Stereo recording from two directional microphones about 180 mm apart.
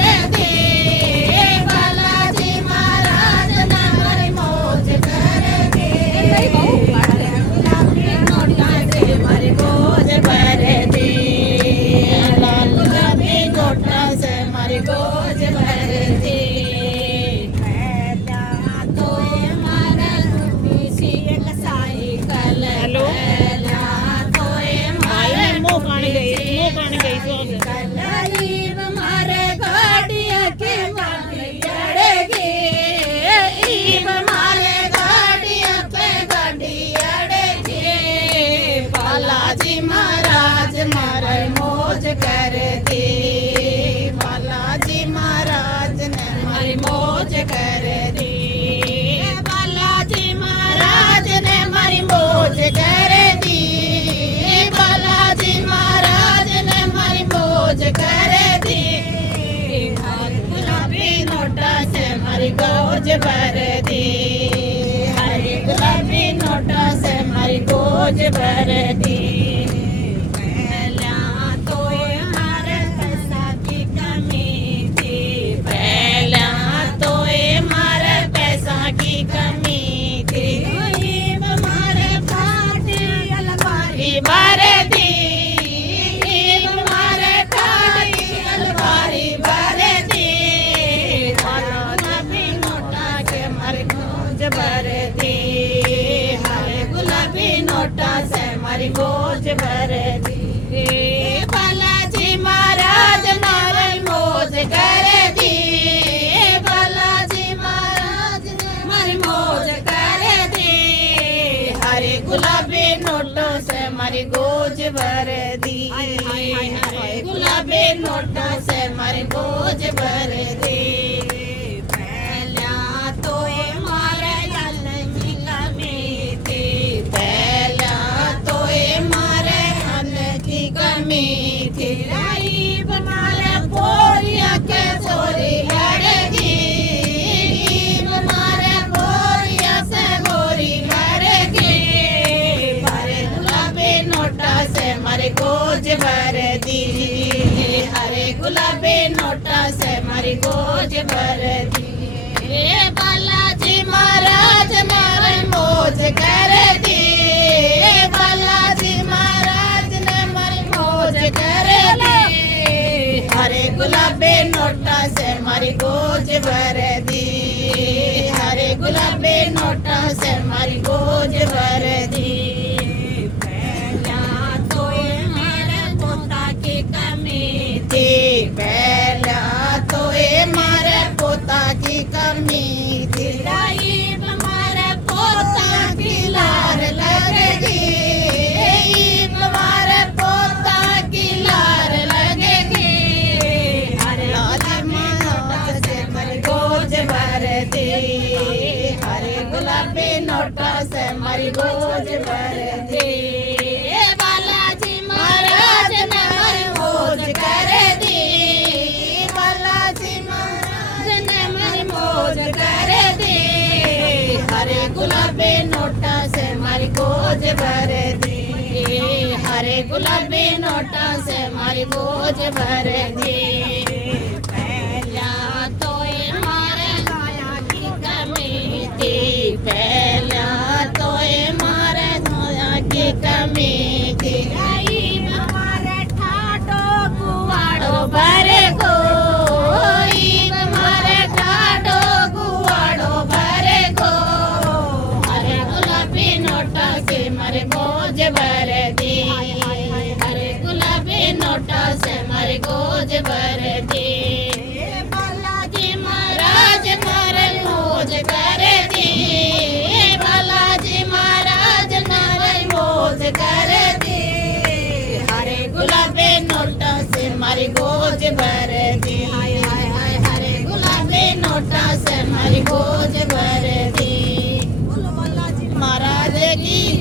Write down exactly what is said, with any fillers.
goes भर दी हरी गुलाबी NOTA से हमारी गोज भर दी पहला तो हमारे पैसा की कमी थी पहला तो हमारे पैसा की कमी थी हमारे पार्टी अलमारी भर दी हमारे पार्टी अलमारी भर दी भर दी हरे गुलाबी नोटा से हमारी गोज भर दी बालाजी महाराज नारायण मौज कर दी बालाजी महाराज हमारी मौज कर दी हरे गुलाबी नोटों से हमारी गोज भर दी हरे गुलाबी नोटों से हमारी गोज भर दी गोज भर दी हरे गुलाबी नोटा से हमारी गोज भर दी बालाजी महाराज नारायण मौज कर दी बालाजी महाराज ने हमारी मौज कर दी हरे गुलाबी नोटा से हमारी गोज भर दी हरे गुलाबी नोटा से हमारी गोज भर दी पहला तो हमारे पोता की कमी थी हमारे पोता की लार लगेगी हमारे पोता की लार लगेगी हरे महाराज से हमारी गोज भर दी हरे गुलाबी नोटा से हमारी गोज भर दी बालाजी महाराज ने हमारी मौज कर दी कर दी हरे गुलाबी नोटा से हमारी गोज भर दी हरे गुलाबी नोटा से हमारी गोज भर दी पहला तो हमारे काया की कमी थी पहला तो हमारे काया की कमी थी हमारे ठाटो कुवाड़ो भर को भर दी हरे गुलाबी नोटा से हमारी गोज भर दी बालाजी महाराज नारायण मौज कर दी बालाजी महाराज नारायण मौज कर दी हरे गुलाबी नोटा से हमारी गोज भर दी हरे गुलाबी नोटा से हमारी गोज भर दी महाराज की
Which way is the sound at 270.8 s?
20° left (ahead or behind).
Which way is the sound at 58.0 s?
20° left (ahead or behind).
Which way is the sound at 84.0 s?
Centre (ahead or behind).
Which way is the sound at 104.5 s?
15° left (ahead or behind).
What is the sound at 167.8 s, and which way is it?
Choir, 20° left (ahead or behind).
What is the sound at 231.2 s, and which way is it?
Music, 20° left (ahead or behind).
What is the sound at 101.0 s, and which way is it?
Child singing, 15° left (ahead or behind).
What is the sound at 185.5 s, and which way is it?
Child singing, 20° left (ahead or behind).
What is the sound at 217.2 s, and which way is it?
Music, 15° left (ahead or behind).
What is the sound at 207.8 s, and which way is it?
Child singing, 20° left (ahead or behind).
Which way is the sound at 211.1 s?
15° left (ahead or behind).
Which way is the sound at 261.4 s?
25° left (ahead or behind).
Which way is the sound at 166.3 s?
20° left (ahead or behind).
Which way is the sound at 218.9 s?
20° left (ahead or behind).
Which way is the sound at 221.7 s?
15° left (ahead or behind).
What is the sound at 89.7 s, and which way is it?
Child singing, 20° left (ahead or behind).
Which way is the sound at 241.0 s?
10° left (ahead or behind).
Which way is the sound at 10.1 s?
15° left (ahead or behind).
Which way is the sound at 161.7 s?
15° left (ahead or behind).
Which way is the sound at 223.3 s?
15° left (ahead or behind).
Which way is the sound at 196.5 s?
15° left (ahead or behind).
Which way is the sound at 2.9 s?
15° left (ahead or behind).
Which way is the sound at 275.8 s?
25° left (ahead or behind).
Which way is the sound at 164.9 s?
20° left (ahead or behind).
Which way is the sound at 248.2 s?
30° left (ahead or behind).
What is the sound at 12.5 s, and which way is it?
Music, 15° left (ahead or behind).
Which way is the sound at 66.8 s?
20° left (ahead or behind).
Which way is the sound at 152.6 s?
25° left (ahead or behind).